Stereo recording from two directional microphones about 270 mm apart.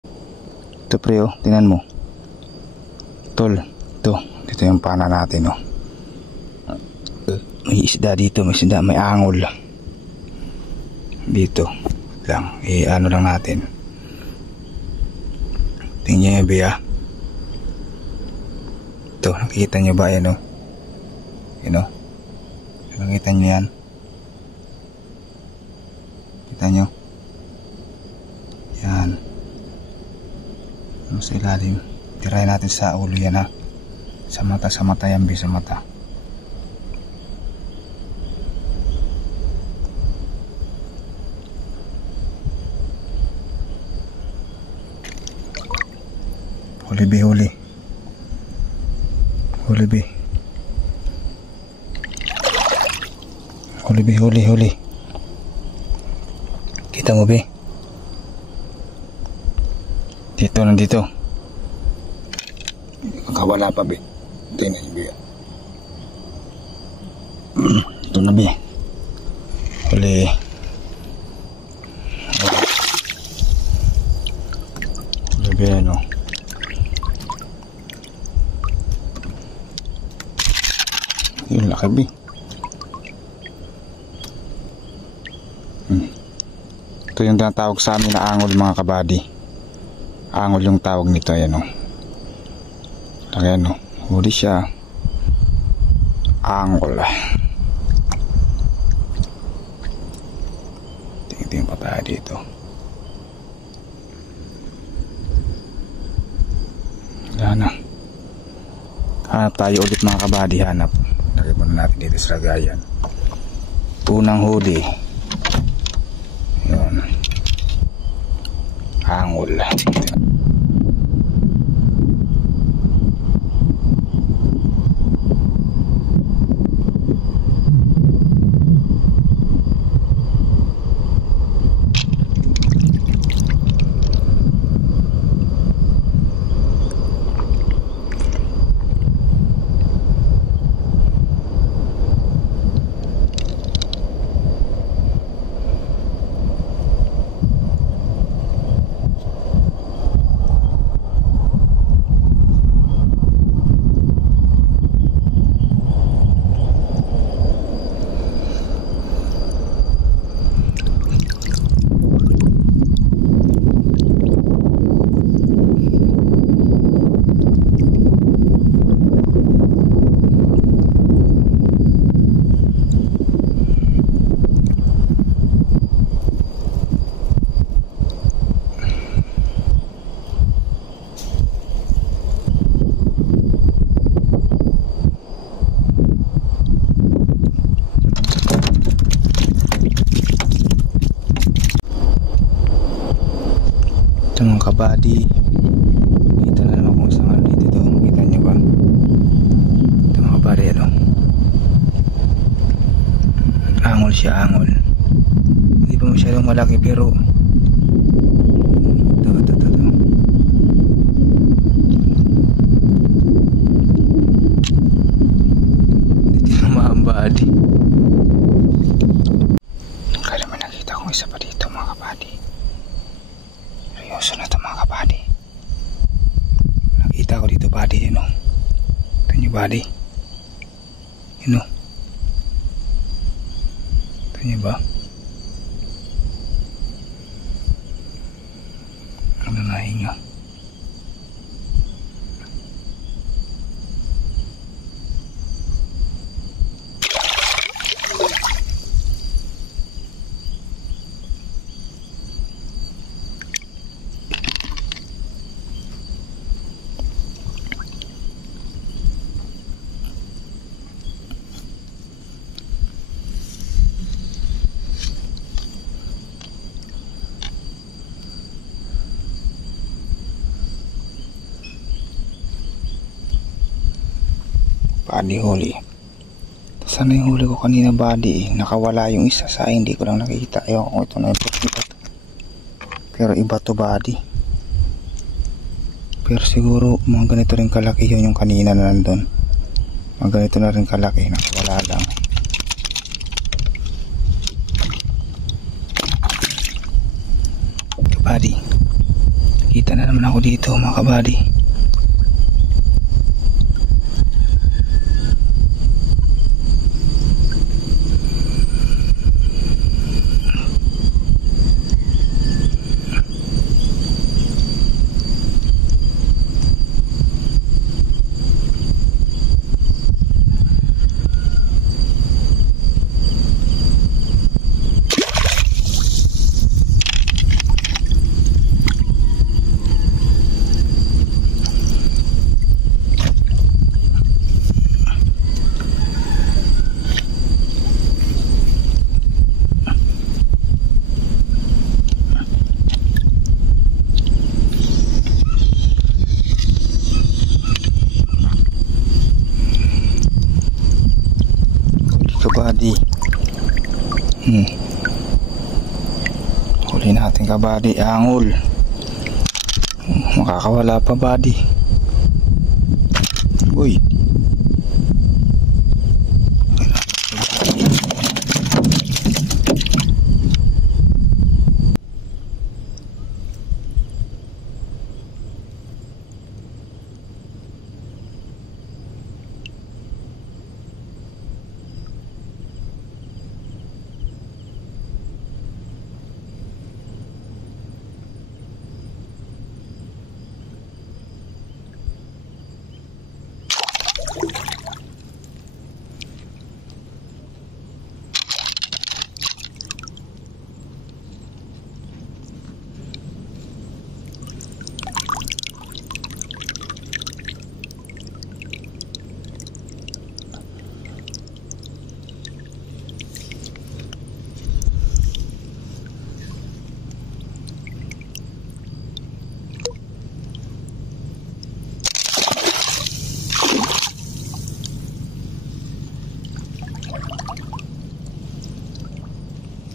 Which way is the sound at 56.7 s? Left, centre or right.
Centre.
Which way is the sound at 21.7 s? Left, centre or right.
Centre.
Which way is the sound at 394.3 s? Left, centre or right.
Left.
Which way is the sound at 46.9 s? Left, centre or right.
Centre.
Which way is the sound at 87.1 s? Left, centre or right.
Centre.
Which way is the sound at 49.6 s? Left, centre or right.
Centre.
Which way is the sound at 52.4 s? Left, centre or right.
Right.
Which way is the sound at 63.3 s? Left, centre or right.
Centre.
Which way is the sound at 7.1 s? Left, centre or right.
Centre.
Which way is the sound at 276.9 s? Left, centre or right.
Centre.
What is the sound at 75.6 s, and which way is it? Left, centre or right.
Speech, centre.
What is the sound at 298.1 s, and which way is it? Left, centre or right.
Vehicle, centre.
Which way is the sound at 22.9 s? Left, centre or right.
Centre.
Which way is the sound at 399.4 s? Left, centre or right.
Centre.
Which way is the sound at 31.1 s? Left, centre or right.
Left.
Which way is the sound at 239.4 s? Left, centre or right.
Centre.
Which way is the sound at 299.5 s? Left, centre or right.
Centre.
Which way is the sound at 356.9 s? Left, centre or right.
Centre.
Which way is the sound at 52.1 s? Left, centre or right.
Centre.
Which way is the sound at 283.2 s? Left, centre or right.
Centre.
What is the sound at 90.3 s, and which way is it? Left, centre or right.
Speech, centre.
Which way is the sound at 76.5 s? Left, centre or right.
Right.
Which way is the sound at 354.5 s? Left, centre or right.
Centre.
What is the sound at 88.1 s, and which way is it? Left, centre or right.
Speech, centre.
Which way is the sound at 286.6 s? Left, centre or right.
Centre.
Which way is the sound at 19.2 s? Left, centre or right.
Centre.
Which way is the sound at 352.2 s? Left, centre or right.
Centre.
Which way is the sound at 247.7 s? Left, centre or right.
Left.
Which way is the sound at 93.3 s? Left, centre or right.
Centre.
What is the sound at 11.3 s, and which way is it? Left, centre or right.
A man's voice, centre.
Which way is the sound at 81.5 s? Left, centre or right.
Centre.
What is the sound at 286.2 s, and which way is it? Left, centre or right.
Speech, centre.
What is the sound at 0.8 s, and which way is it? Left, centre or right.
A man's voice, centre.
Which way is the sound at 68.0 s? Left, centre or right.
Centre.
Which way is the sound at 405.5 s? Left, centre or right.
Left.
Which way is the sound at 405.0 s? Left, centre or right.
Left.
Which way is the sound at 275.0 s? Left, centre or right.
Centre.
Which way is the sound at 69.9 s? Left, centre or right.
Centre.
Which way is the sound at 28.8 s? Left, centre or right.
Left.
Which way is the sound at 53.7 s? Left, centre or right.
Centre.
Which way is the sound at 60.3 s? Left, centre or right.
Centre.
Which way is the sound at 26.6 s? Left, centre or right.
Left.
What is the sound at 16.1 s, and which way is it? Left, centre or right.
A man's voice, centre.